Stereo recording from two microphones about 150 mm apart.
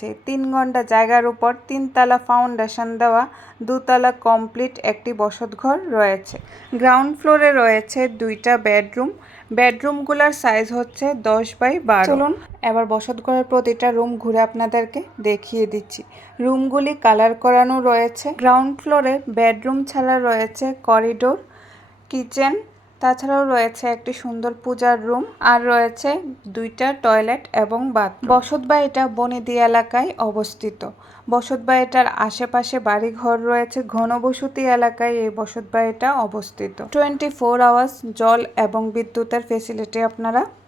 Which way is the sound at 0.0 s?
5° left (ahead or behind).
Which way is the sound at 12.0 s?
15° right (ahead or behind).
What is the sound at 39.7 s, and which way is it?
A woman's voice, 5° right (ahead or behind).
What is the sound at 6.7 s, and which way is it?
Speech, 15° right (ahead or behind).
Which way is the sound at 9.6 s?
5° right (ahead or behind).